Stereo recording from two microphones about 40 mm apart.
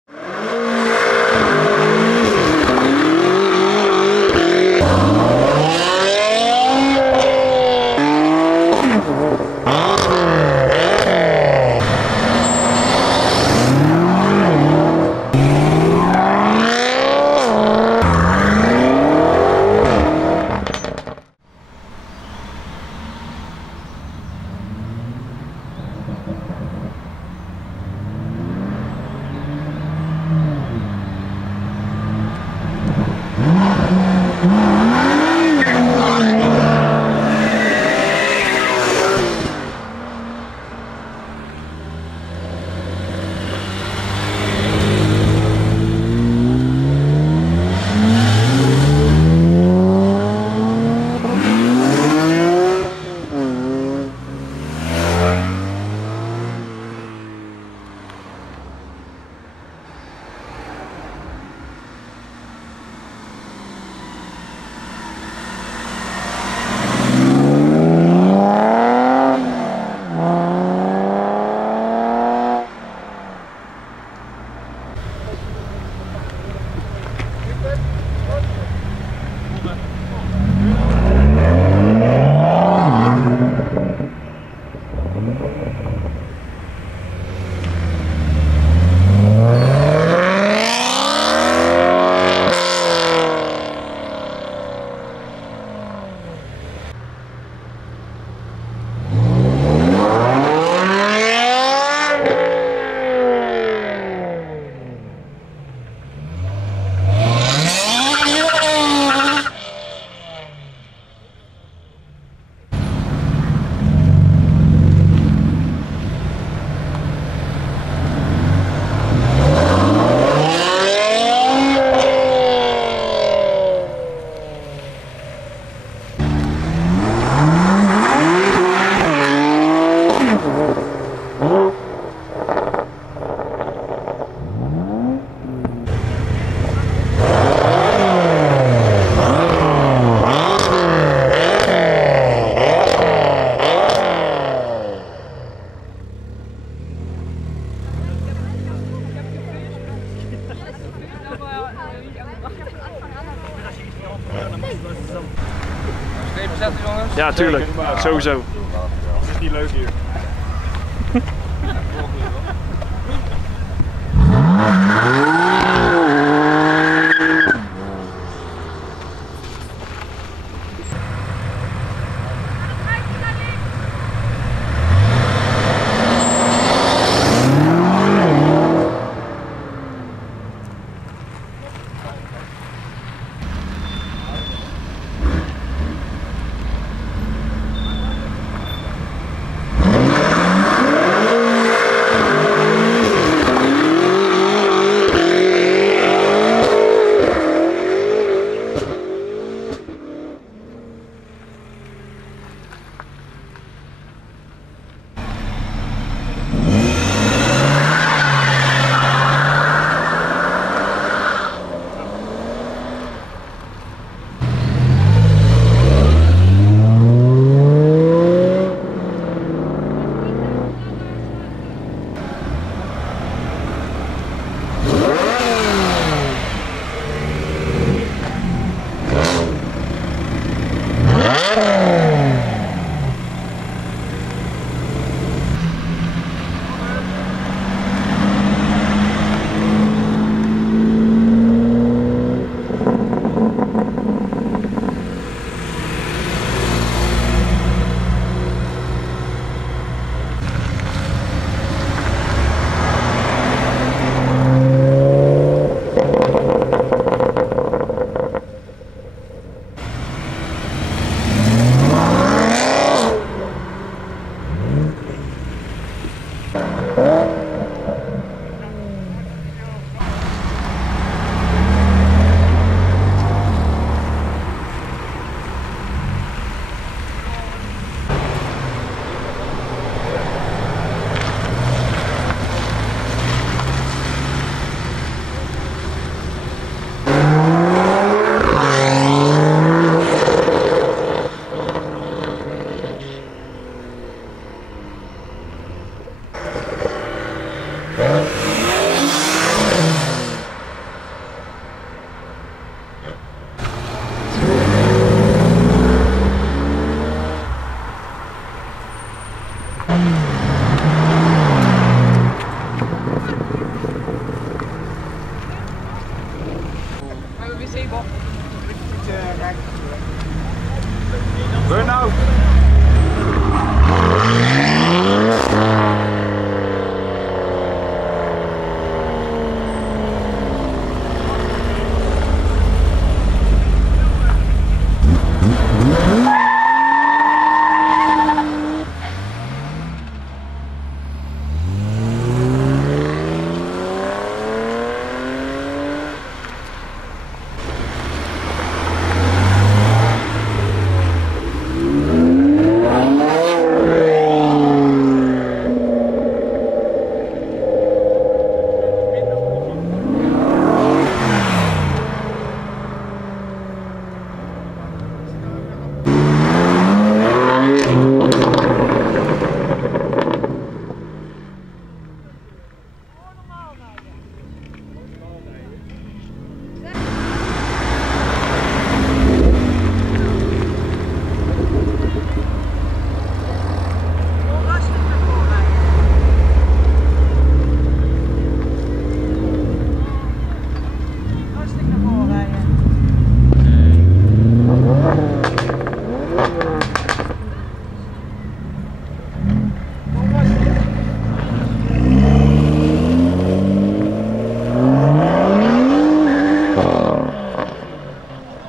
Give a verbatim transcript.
Ja, tuurlijk. Sowieso. Het is niet leuk hier. Burnout.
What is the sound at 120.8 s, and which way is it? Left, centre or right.
Vehicle, centre.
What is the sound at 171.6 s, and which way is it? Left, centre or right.
Vehicle, centre.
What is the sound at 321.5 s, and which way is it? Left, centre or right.
Vehicle, centre.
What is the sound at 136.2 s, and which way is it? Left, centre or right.
Vehicle, centre.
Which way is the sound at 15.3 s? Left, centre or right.
Centre.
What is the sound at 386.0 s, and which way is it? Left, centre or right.
Vehicle, centre.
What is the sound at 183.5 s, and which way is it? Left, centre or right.
Vehicle, centre.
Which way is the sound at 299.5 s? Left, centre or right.
Centre.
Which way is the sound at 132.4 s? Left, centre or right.
Left.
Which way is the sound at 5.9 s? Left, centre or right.
Centre.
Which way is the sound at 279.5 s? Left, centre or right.
Centre.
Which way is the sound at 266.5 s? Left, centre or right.
Centre.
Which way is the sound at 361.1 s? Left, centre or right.
Left.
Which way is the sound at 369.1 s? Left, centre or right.
Centre.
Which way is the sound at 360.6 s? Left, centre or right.
Centre.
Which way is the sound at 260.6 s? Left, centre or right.
Left.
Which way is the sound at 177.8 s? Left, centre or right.
Left.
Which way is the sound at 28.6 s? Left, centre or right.
Centre.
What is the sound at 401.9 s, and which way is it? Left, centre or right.
Vehicle, centre.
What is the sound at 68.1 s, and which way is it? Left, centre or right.
Vehicle, centre.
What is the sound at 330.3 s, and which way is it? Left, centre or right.
Vehicle, centre.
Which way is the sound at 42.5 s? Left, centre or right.
Centre.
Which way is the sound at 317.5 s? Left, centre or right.
Left.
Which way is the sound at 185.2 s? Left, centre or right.
Centre.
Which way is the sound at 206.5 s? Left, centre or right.
Left.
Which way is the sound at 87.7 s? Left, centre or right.
Centre.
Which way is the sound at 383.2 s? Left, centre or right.
Left.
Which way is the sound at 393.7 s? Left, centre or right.
Left.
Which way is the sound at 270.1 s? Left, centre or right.
Centre.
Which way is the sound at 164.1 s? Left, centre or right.
Centre.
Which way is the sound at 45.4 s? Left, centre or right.
Centre.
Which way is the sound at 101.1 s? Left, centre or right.
Centre.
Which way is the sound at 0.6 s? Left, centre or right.
Left.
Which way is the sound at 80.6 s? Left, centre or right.
Centre.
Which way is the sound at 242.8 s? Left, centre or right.
Left.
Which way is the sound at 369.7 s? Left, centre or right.
Centre.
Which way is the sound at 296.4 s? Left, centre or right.
Centre.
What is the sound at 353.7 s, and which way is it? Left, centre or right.
Vehicle, centre.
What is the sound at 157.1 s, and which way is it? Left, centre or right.
Speech, centre.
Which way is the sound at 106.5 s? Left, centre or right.
Centre.